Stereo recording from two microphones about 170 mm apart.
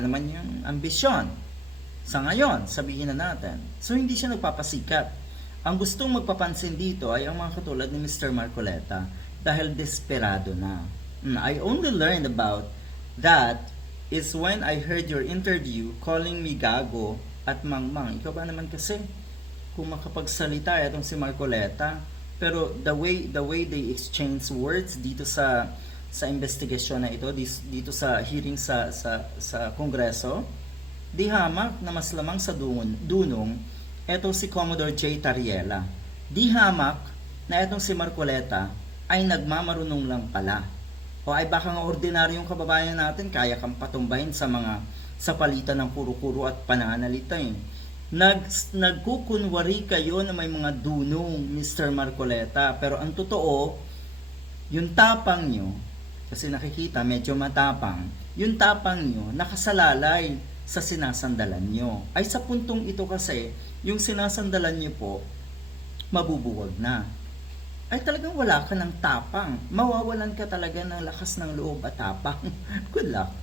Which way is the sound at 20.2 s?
20° right (ahead or behind).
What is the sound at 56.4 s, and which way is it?
Speech, 20° right (ahead or behind).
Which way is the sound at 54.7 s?
20° right (ahead or behind).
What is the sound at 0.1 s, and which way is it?
Speech, 20° right (ahead or behind).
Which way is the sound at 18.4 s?
20° right (ahead or behind).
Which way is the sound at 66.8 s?
20° right (ahead or behind).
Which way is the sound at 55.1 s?
20° right (ahead or behind).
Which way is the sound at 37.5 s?
20° right (ahead or behind).